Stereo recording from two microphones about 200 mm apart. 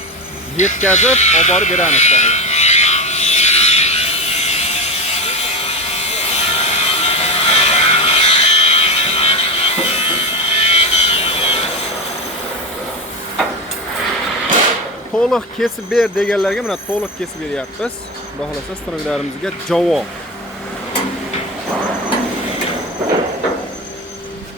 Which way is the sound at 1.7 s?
35° left (ahead or behind).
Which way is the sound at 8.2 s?
30° left (ahead or behind).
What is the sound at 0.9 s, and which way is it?
Speech, 35° left (ahead or behind).